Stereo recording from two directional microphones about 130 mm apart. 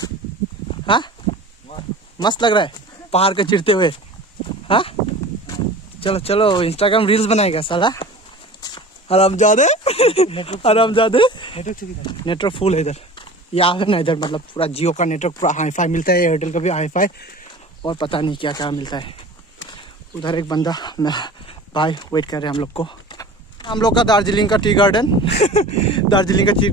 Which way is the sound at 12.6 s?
55° left (ahead or behind).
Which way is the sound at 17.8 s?
40° left (ahead or behind).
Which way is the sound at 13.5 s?
45° left (ahead or behind).